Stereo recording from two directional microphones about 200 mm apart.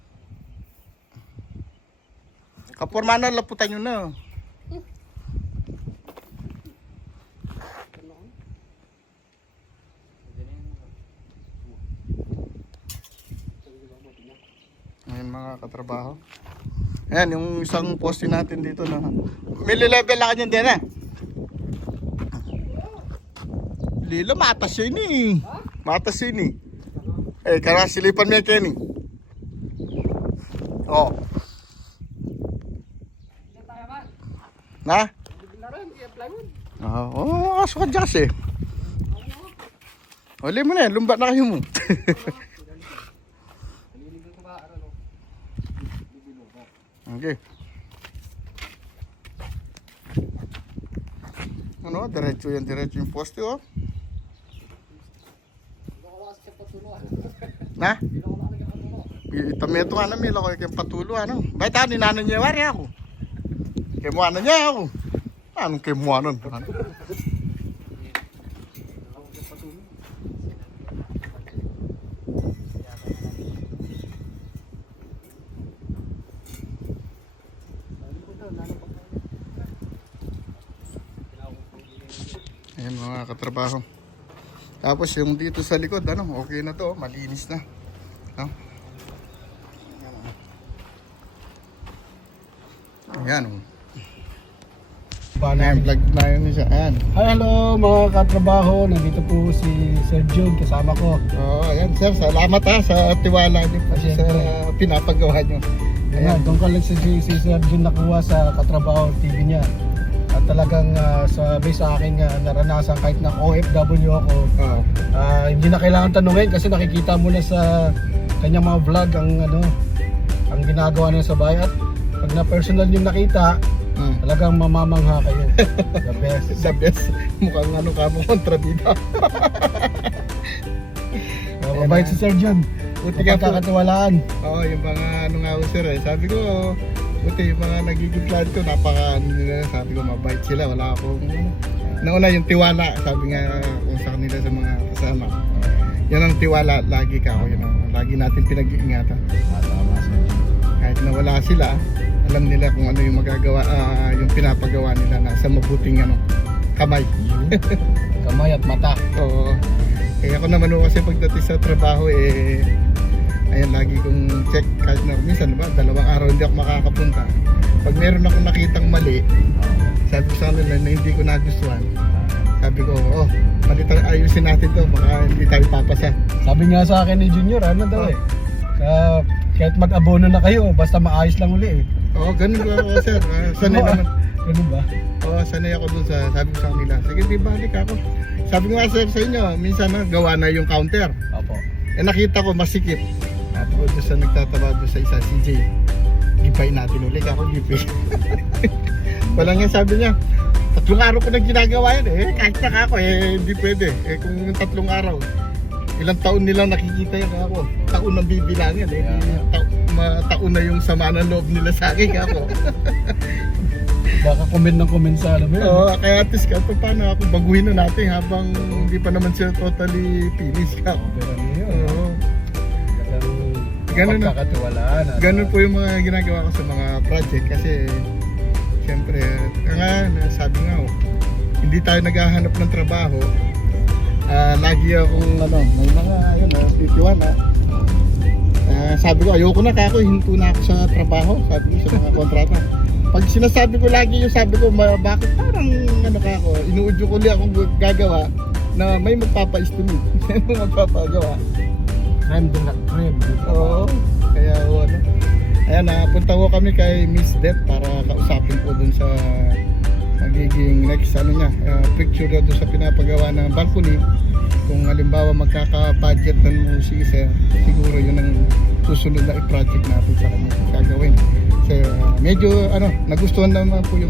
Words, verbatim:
Kapur mana laputan yun na? Ayan mga katrabaho. Ayan yung isang poste natin dito na mili-level lang kanyan din eh. Lilo matas yun eh. Matas yun eh. Eh karena silipan mo yan eh. Oh. Na? Oo, oh, kaso ka dyan kasi. Uli mo na yan, lumbat na kayo mo. Okay. Ano, diretso yan, diretso yung poste oh. Na? Itameto nga namin ako yung patulo ano. Ba't ano, ninano niya wari ako. Kemuanan niya ako. Anong kemuanan? Ayan mga katrabaho. Tapos yung dito sa likod, ano, okay na to, malinis na. No? Ayan. Ayan, vlog na yun siya. Ayan. Hi, hello mga katrabaho. Nandito po si Sir June, kasama ko. Oo, oh, ayan sir. Salamat ha sa tiwala niyo po sa uh, pinapagawa niyo. Ayan, doon ka lang si, si Sir June nakuha sa Katrabaho T V niya. At talagang uh, sabi sa akin uh, naranasan kahit na O F W ako, uh, uh, hindi na kailangan tanungin kasi nakikita mo na sa kanyang mga vlog ang ano, ang ginagawa niya sa bahay. At pag na personal yung nakita, hmm. talagang mamamangha kayo. The best. The best. Mukhang ano ka mo kontrabida. uh, mabait si Sir John. Buti ka kakatiwalaan. Oo, yung mga ano nga ho sir eh. Sabi ko, buti yung mga nagiging client ko, napaka ano nila, sabi ko mabait sila, wala akong nauna yung tiwala, sabi nga kung sa kanila sa mga kasama. Yan ang tiwala, lagi ka ako, yun ang lagi natin pinag-iingatan. Kahit na wala sila, alam nila kung ano yung magagawa, uh, yung pinapagawa nila na sa mabuting ano, kamay. Kamay at mata. Oo. Kaya ako naman kasi pagdating sa trabaho eh, ayan, lagi kong check kahit na minsan ba, dalawang araw hindi ako makakapunta. Pag meron akong nakitang mali, sabi ko sa kanila na hindi ko nagustuhan, sabi ko, oh, mali tayo, ayusin natin to, baka hindi tayo papasa. Sabi nga sa akin ni Junior, ano daw oh. eh, uh, kahit mag-abono na kayo, basta maayos lang uli eh. Oo, oh, ganun ba ako sir, uh, sanay naman. Ganun ba? Oo, oh, sanay ako dun sa, sabi ko sa kanila, sige di balik ako. Sabi ko nga sir sa inyo, minsan na, gawa na yung counter. Opo. Eh nakita ko masikip. Ako doon sa nagtatawa doon sa isa, C J. Gipay natin ulit, ako gipay. Walang yan sabi niya, tatlong araw ko nang ginagawa yan eh. Kahit na ako eh, hindi pwede. Eh kung yung tatlong araw, ilang taon nilang nakikita yan ako. Taon ang bibilangan eh. Yeah. Ta taon na yung sama ng loob nila sa akin ako. Baka comment ng comment sa alam yun. Oo, kaya at least kato paano ako baguhin na natin habang hindi pa naman sila totally finish ka. Pero ano yun? Oo. Ganun, ganun po yung mga ginagawa ko sa mga project kasi siyempre, nga, sabi nga oh, hindi tayo naghahanap ng trabaho. Uh, lagi akong ano, may mga ayun, uh, titiwala. Uh, sabi ko, ayoko na kako, hinto na ako sa trabaho, sabi ko sa mga kontrata. Pag sinasabi ko lagi yung sabi ko, bakit parang ano kako, inuudyo ko ulit akong gagawa na may magpapa-estimate, may magpapagawa. Creme de la creme. Oo. Kaya o ano. Ayan, napunta ko kami kay Miss Det para kausapin po dun sa magiging next ano niya, uh, picture doon sa pinapagawa ng balcony. Kung halimbawa magkaka-budget ng si Sir, siguro yun ang susunod na i-project natin sa kanya gagawin. Kasi uh, medyo ano, nagustuhan naman po yung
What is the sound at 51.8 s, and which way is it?
Speech, 10° left (ahead or behind).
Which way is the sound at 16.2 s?
Centre (ahead or behind).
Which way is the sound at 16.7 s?
15° left (ahead or behind).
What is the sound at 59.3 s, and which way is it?
Speech, 10° left (ahead or behind).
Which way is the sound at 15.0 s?
Centre (ahead or behind).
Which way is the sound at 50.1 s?
Centre (ahead or behind).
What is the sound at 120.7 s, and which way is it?
Speech, centre (ahead or behind).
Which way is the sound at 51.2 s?
10° right (ahead or behind).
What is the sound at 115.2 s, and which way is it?
Speech, centre (ahead or behind).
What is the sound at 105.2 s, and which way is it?
Speech, 45° right (ahead or behind).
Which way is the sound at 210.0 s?
Centre (ahead or behind).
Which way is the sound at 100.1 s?
Centre (ahead or behind).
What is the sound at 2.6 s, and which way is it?
Speech, 10° left (ahead or behind).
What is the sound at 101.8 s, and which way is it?
Speech, 30° right (ahead or behind).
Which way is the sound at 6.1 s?
Centre (ahead or behind).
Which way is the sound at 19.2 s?
Centre (ahead or behind).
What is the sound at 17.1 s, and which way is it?
Speech, 5° left (ahead or behind).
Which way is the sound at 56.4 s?
40° right (ahead or behind).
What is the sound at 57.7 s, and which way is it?
Speech, centre (ahead or behind).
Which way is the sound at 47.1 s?
10° left (ahead or behind).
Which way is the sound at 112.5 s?
20° left (ahead or behind).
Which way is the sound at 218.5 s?
Centre (ahead or behind).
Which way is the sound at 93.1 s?
20° left (ahead or behind).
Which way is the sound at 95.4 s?
5° left (ahead or behind).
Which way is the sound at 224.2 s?
Centre (ahead or behind).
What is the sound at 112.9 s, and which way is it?
Speech, centre (ahead or behind).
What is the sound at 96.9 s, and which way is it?
Speech, 5° left (ahead or behind).